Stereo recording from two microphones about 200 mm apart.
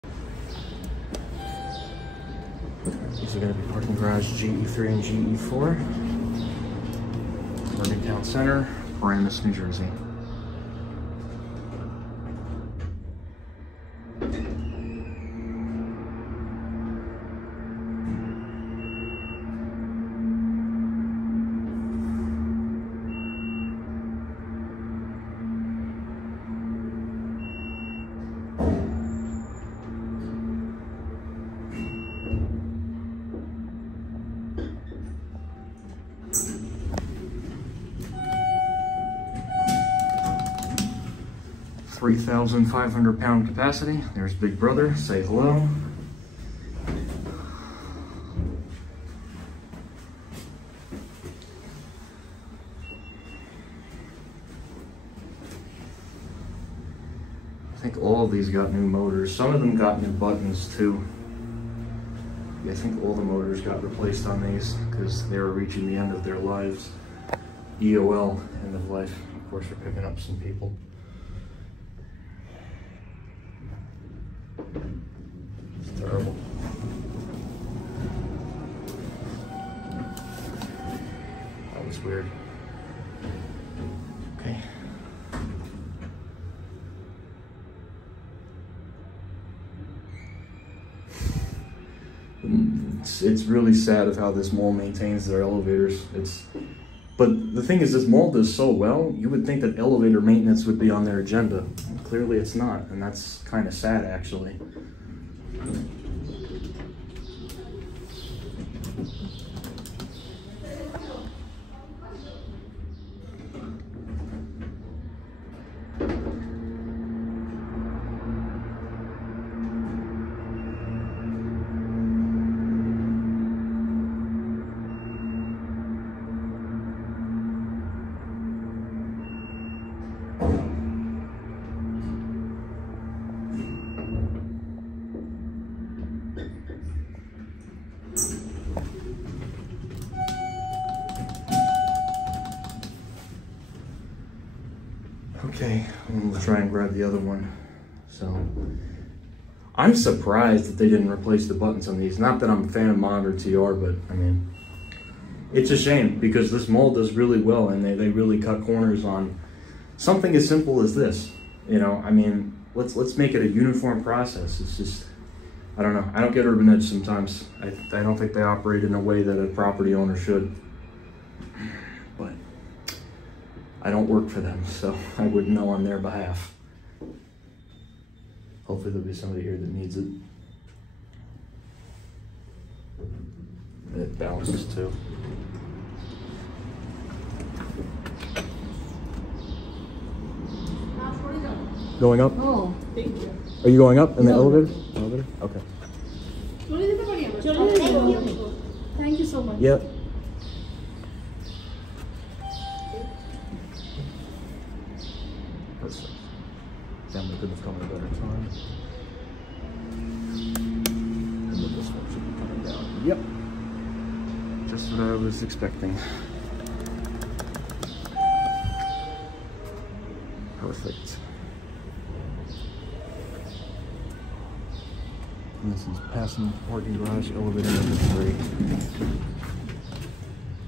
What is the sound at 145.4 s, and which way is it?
Speech, 10° right (ahead or behind).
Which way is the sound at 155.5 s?
10° right (ahead or behind).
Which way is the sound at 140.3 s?
Centre (ahead or behind).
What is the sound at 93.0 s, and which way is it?
Speech, 10° right (ahead or behind).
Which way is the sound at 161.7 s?
15° right (ahead or behind).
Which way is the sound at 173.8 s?
5° right (ahead or behind).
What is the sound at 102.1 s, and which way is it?
Speech, 5° right (ahead or behind).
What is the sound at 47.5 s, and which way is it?
Music, 10° right (ahead or behind).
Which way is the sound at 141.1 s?
Centre (ahead or behind).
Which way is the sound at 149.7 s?
15° right (ahead or behind).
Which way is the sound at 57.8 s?
20° right (ahead or behind).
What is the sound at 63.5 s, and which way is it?
Speech, 10° right (ahead or behind).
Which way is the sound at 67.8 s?
10° right (ahead or behind).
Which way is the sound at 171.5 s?
10° right (ahead or behind).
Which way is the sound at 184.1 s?
5° right (ahead or behind).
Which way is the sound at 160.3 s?
10° right (ahead or behind).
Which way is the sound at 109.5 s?
Centre (ahead or behind).